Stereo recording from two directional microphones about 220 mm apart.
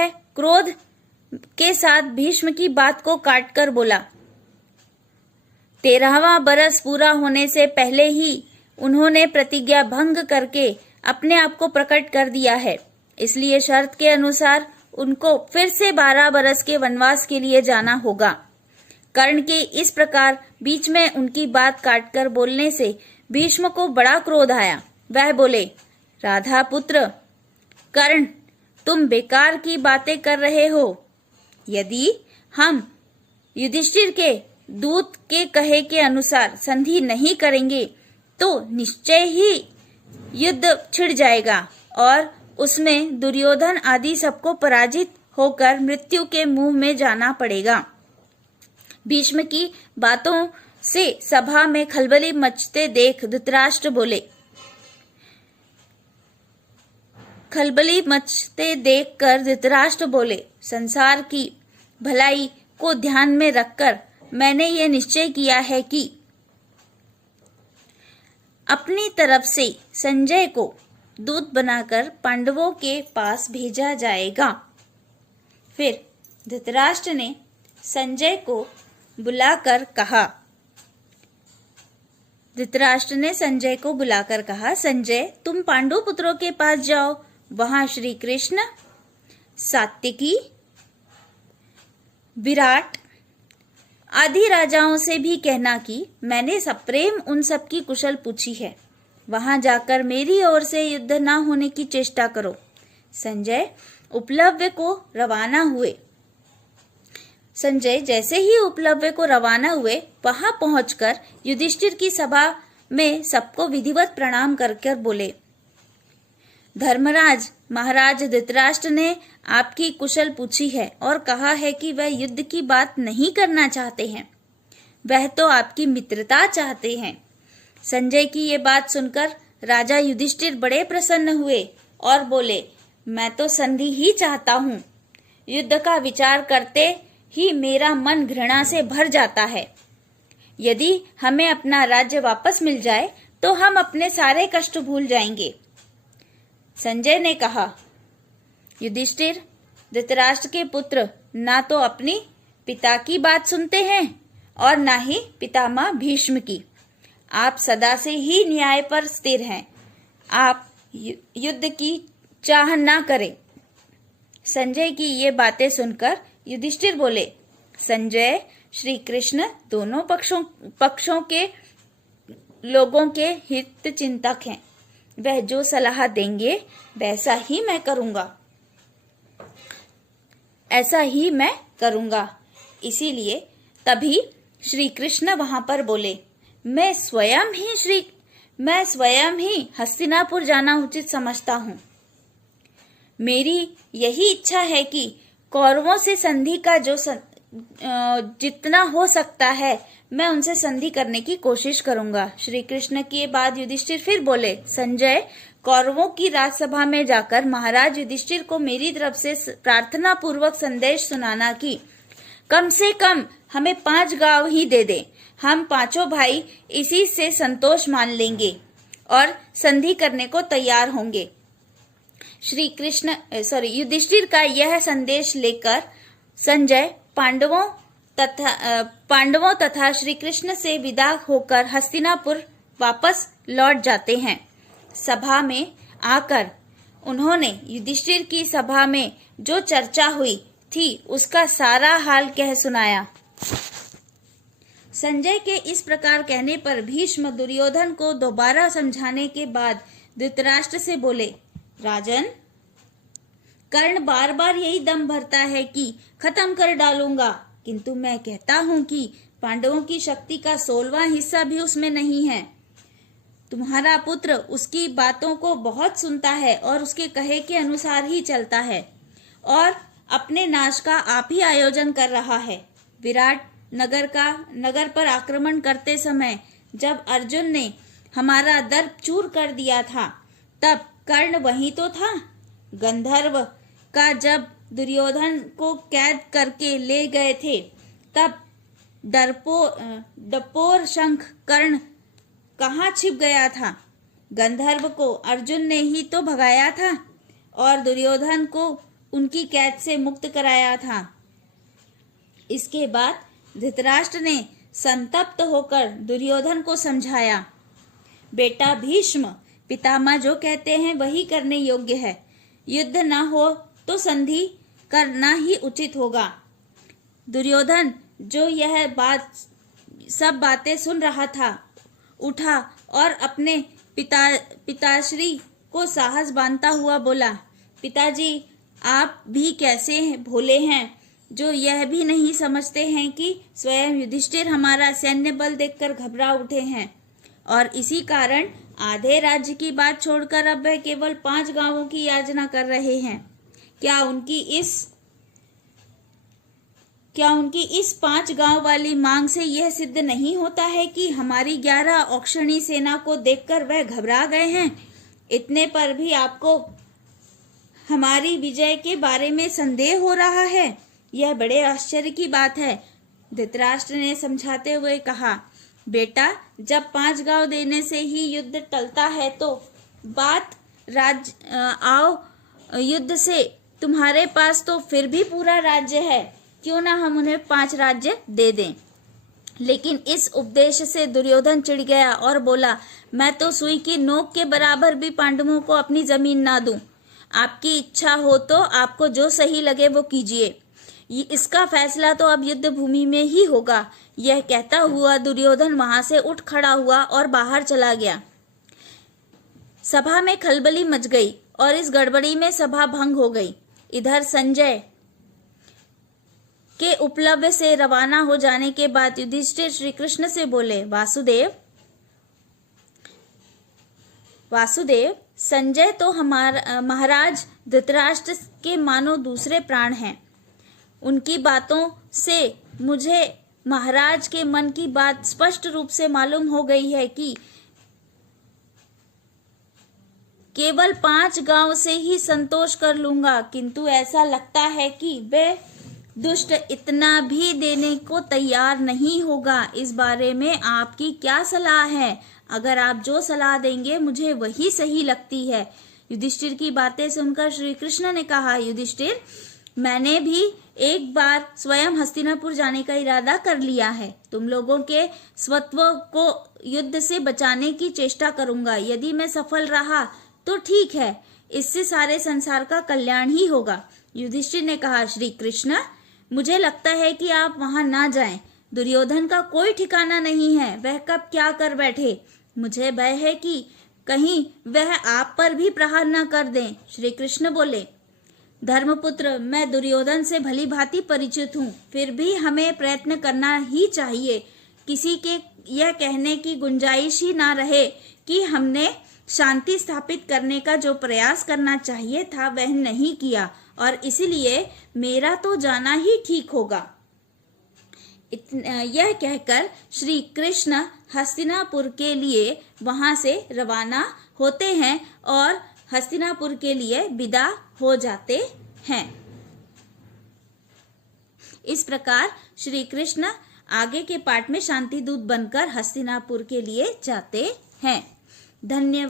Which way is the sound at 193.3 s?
40° right (ahead or behind).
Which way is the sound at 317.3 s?
50° left (ahead or behind).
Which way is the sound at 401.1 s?
50° left (ahead or behind).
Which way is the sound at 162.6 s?
5° left (ahead or behind).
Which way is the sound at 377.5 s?
50° left (ahead or behind).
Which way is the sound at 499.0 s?
50° left (ahead or behind).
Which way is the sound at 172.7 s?
5° left (ahead or behind).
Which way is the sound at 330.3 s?
50° left (ahead or behind).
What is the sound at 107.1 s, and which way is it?
A woman's voice, 5° left (ahead or behind).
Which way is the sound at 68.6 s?
Centre (ahead or behind).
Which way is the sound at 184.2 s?
10° left (ahead or behind).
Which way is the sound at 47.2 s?
5° left (ahead or behind).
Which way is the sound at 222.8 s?
5° left (ahead or behind).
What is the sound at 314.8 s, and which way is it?
A woman's voice, 50° left (ahead or behind).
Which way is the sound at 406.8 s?
55° left (ahead or behind).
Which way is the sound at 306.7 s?
50° left (ahead or behind).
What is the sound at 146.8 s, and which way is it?
A woman's voice, 5° left (ahead or behind).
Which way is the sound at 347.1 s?
50° left (ahead or behind).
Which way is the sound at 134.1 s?
10° left (ahead or behind).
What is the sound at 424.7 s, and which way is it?
A woman's voice, 50° left (ahead or behind).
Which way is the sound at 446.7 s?
60° left (ahead or behind).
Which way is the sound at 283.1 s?
50° left (ahead or behind).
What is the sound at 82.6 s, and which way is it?
A woman's voice, 5° left (ahead or behind).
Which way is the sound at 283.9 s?
50° left (ahead or behind).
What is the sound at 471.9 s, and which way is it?
A woman's voice, 55° left (ahead or behind).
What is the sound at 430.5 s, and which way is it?
A woman's voice, 55° left (ahead or behind).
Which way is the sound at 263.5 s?
55° left (ahead or behind).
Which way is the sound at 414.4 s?
50° left (ahead or behind).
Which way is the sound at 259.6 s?
50° left (ahead or behind).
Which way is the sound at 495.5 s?
55° left (ahead or behind).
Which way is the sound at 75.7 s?
Centre (ahead or behind).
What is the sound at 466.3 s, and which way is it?
A woman's voice, 60° left (ahead or behind).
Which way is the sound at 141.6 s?
5° left (ahead or behind).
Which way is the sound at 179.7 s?
10° left (ahead or behind).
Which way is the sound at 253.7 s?
50° left (ahead or behind).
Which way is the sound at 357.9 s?
45° left (ahead or behind).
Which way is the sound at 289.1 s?
50° left (ahead or behind).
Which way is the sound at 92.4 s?
Centre (ahead or behind).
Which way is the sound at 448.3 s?
55° left (ahead or behind).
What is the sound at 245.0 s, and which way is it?
A woman's voice, 50° left (ahead or behind).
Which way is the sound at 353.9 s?
50° left (ahead or behind).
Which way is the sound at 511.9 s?
55° left (ahead or behind).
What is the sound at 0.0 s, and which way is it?
A woman's voice, 5° left (ahead or behind).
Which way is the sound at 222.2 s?
5° left (ahead or behind).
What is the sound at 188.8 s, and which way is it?
A woman's voice, 5° left (ahead or behind).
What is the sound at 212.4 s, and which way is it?
A woman's voice, 5° left (ahead or behind).